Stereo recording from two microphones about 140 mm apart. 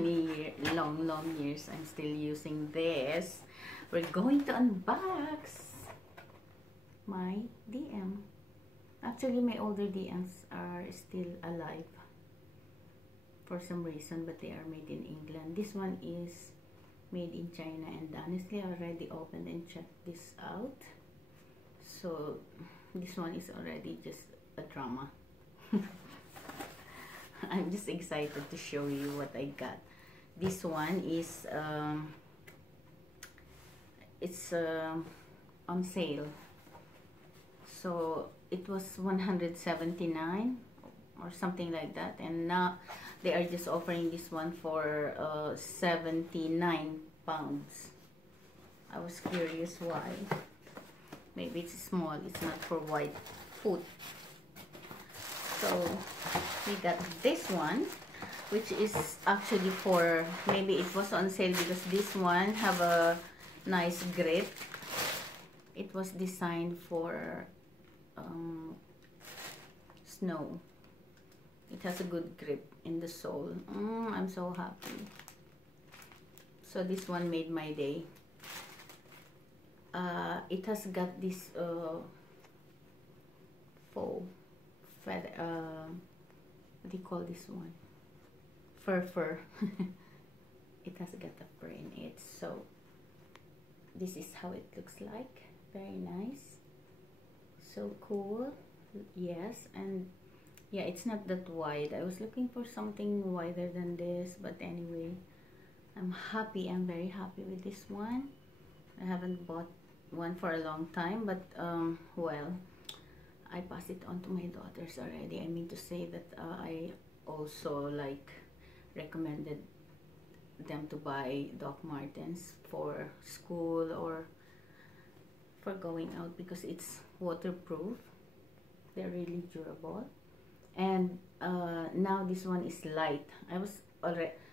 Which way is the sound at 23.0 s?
10° left (ahead or behind).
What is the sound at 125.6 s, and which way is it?
Speech, 5° left (ahead or behind).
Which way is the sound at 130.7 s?
10° left (ahead or behind).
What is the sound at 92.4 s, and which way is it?
Speech, 10° left (ahead or behind).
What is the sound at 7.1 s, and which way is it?
Speech, 15° left (ahead or behind).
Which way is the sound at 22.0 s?
20° left (ahead or behind).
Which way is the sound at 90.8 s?
10° left (ahead or behind).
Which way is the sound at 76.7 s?
5° left (ahead or behind).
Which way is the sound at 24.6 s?
10° left (ahead or behind).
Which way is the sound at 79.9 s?
Centre (ahead or behind).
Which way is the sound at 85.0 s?
10° left (ahead or behind).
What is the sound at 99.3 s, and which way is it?
Speech, 10° left (ahead or behind).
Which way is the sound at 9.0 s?
15° left (ahead or behind).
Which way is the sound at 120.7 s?
5° left (ahead or behind).